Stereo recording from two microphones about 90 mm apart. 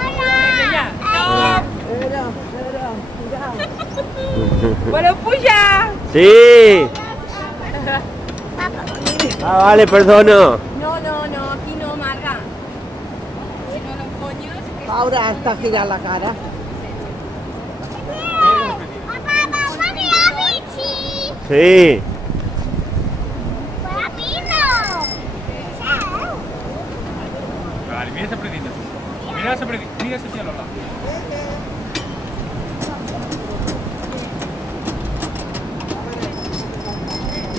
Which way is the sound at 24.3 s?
15° right (ahead or behind).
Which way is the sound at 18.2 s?
15° right (ahead or behind).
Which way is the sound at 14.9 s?
65° right (ahead or behind).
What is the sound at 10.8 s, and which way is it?
Vehicle, 30° left (ahead or behind).